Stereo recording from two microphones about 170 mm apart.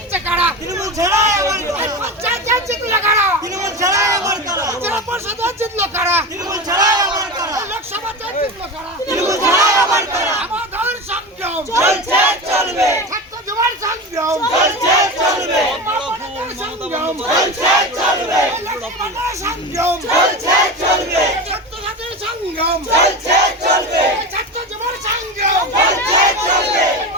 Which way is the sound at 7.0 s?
20° right (ahead or behind).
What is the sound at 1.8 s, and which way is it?
Chatter, 15° right (ahead or behind).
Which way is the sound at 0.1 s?
10° right (ahead or behind).